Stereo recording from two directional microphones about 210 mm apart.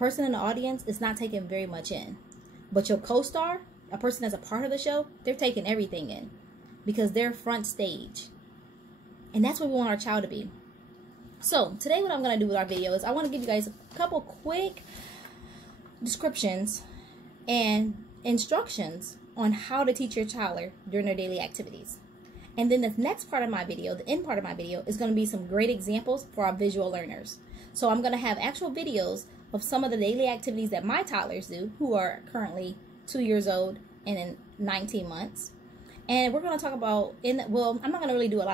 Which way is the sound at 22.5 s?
25° right (ahead or behind).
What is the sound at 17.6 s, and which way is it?
A woman's voice, 25° right (ahead or behind).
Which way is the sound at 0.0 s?
20° right (ahead or behind).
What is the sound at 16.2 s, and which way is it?
A woman's voice, 20° right (ahead or behind).